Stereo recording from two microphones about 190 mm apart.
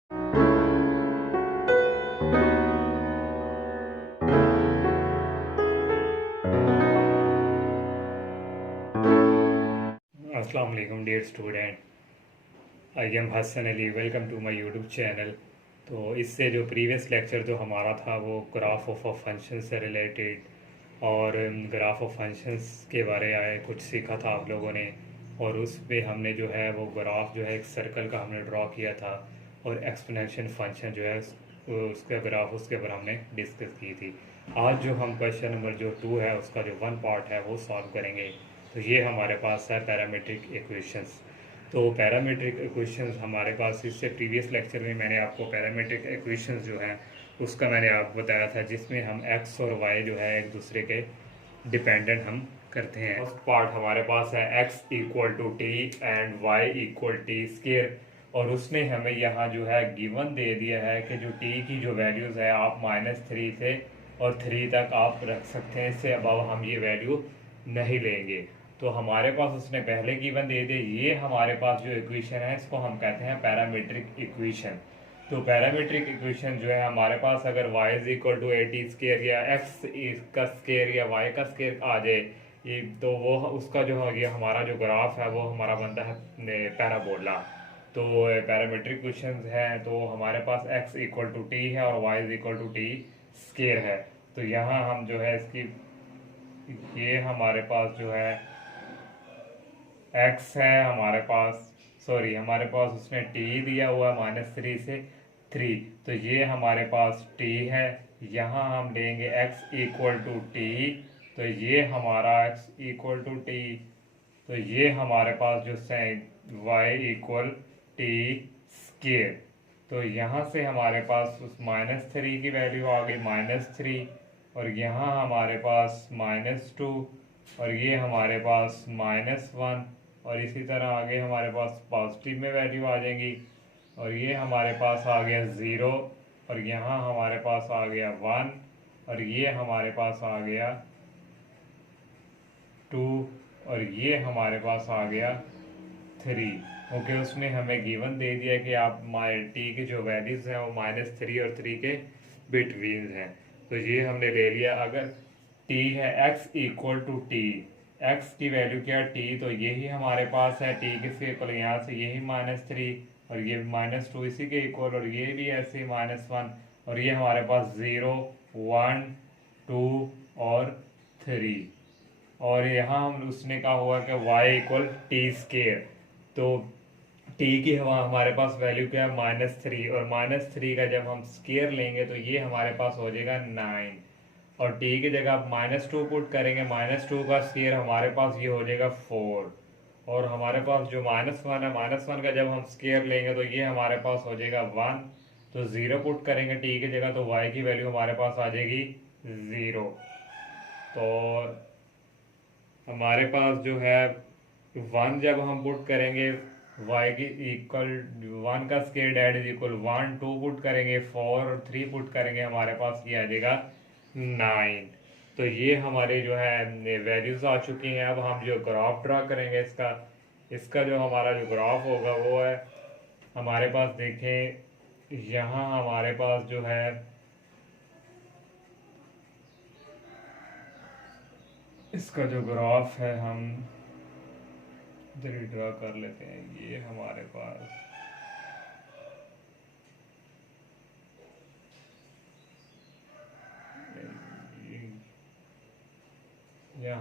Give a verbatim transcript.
Assalamu alaikum dear student, I am Hassan Ali. Welcome to my YouTube channel. तो इससे जो previous lecture जो हमारा था वो ग्राफ ऑफ ऑफ फंक्शन से रिलेटेड और ग्राफ ऑफ फंक्शंस के बारे में कुछ सीखा था आप लोगों ने, और उस पे हमने जो है वो ग्राफ जो है एक सर्कल का हमने ड्रॉ किया था और एक्सपोनेंशियल फंक्शन जो है उसका ग्राफ उसके ऊपर हमने डिस्कस की थी। आज जो हम क्वेश्चन नंबर जो टू है उसका जो वन पार्ट है वो सॉल्व करेंगे। तो ये हमारे पास है पैरामीट्रिक इक्वेशंस। तो पैरामीट्रिक इक्वेशंस हमारे पास इससे प्रीवियस लेक्चर में मैंने आपको पैरामीट्रिक इक्वेशंस जो हैं उसका मैंने आपको बताया था, जिसमें हम एक्स और वाई जो है एक दूसरे के डिपेंडेंट हम करते हैं। फर्स्ट पार्ट हमारे पास है x equal to T and Y equal T square, और उसने हमें यहाँ जो है गिवन दे दिया है कि जो टी की जो वैल्यूज़ है आप माइनस थ्री से और थ्री तक आप रख सकते हैं, इससे अबव हम ये वैल्यू नहीं लेंगे। तो हमारे पास उसने पहले गिवन दे दे, ये हमारे पास जो इक्वेशन है इसको हम कहते हैं पैरामीट्रिक इक्वेशन। तो पैरामीट्रिक इक्वेशन जो है हमारे पास अगर y is equal to A T square या x का स्क्वायर या y का स्क्वायर आ जाए ये, तो वो उसका जो है हमारा जो ग्राफ है वो हमारा बनता है पैराबोला। तो पैरामीट्रिक इक्वेशन है तो हमारे पास x इक्वल टू टी है और y is equal to T square है। तो यहाँ हम जो है इसकी ये हमारे पास जो है x है हमारे पास सॉरी हमारे पास उसने t दिया हुआ माइनस थ्री से थ्री, तो ये हमारे पास t है। यहाँ हम लेंगे x इक्वल टू टी, तो ये हमारा x इक्वल टू टी, तो ये हमारे पास जो है y इक्वल टी स्क्वायर। तो यहाँ से हमारे पास उस माइनस थ्री की वैल्यू आ गई माइनस थ्री, और यहाँ हमारे पास माइनस टू, और ये हमारे पास माइनस वन, और इसी तरह आगे हमारे पास पॉजिटिव में वैल्यू आ जाएंगी, और ये हमारे पास आ गया ज़ीरो, और यहाँ हमारे पास आ गया वन, और ये हमारे पास आ गया टू, और ये हमारे पास आ गया थ्री। ओके, उसने हमें गिवन दे दिया कि आप टी की जो वैल्यूज़ हैं वो माइनस थ्री और थ्री के बिटवीन हैं। तो ये हमने ले लिया। अगर टी है x equal to T, x की वैल्यू क्या t, तो यही हमारे पास है t किसके इक्वल, यहाँ से यही माइनस थ्री और ये माइनस टू इसी के इक्वल, और ये भी ऐसे माइनस वन, और ये हमारे पास ज़ीरो वन टू और थ्री, और यहाँ हम उसने कहा हुआ कि y इक्वल टी स्क्वायर। तो t की हमारे पास वैल्यू क्या है माइनस थ्री, और माइनस थ्री का जब हम स्क्वायर लेंगे तो ये हमारे पास हो जाएगा नाइन, और t की जगह आप माइनस टू पुट करेंगे, माइनस टू का स्क्वायर हमारे पास ये हो जाएगा फोर, और हमारे पास जो माइनस वन है माइनस वन का जब हम स्क्वायर लेंगे तो ये हमारे पास हो जाएगा वन, तो ज़ीरो पुट करेंगे t की जगह तो y की वैल्यू हमारे पास आ जाएगी ज़ीरो। तो हमारे पास जो है वन जब हम पुट करेंगे y की इक्वल वन का square that is equal one, to put करेंगे फोर, और थ्री पुट करेंगे हमारे पास ये आ जाएगा नाइन। तो ये हमारे जो है वैल्यूज़ आ चुकी हैं। अब हम जो ग्राफ ड्रा करेंगे इसका इसका जो हमारा जो ग्राफ होगा वो है हमारे पास देखें यहाँ हमारे पास जो है इसका जो ग्राफ है हम इधर ही ड्रा कर लेते हैं। ये हमारे पास Yeah.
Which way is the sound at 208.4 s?
30° right (ahead or behind).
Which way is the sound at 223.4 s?
35° right (ahead or behind).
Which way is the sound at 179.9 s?
35° right (ahead or behind).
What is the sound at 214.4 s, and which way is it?
Speech, 45° right (ahead or behind).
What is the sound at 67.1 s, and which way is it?
Speech, 40° right (ahead or behind).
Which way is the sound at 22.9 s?
45° right (ahead or behind).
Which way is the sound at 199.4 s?
35° right (ahead or behind).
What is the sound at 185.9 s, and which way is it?
Speech, 35° right (ahead or behind).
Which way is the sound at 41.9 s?
40° right (ahead or behind).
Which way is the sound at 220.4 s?
45° right (ahead or behind).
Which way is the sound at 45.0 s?
50° right (ahead or behind).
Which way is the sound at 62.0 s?
35° right (ahead or behind).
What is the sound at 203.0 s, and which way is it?
Speech, 50° right (ahead or behind).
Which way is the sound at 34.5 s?
45° right (ahead or behind).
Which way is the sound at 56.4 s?
45° right (ahead or behind).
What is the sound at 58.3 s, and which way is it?
Speech, 35° right (ahead or behind).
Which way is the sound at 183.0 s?
35° right (ahead or behind).